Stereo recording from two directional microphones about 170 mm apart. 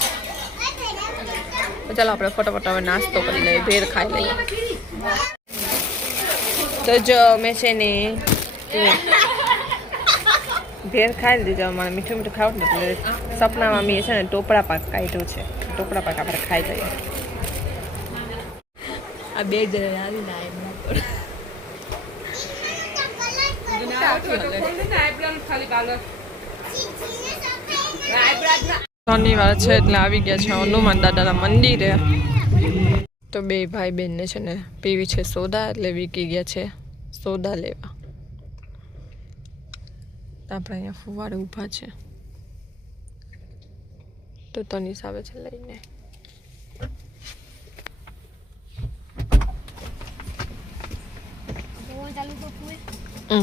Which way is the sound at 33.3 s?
5° left (ahead or behind).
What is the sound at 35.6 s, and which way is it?
Speech, 5° left (ahead or behind).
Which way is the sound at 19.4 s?
35° left (ahead or behind).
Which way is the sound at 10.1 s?
30° right (ahead or behind).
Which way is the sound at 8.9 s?
40° right (ahead or behind).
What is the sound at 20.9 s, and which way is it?
Speech, 40° left (ahead or behind).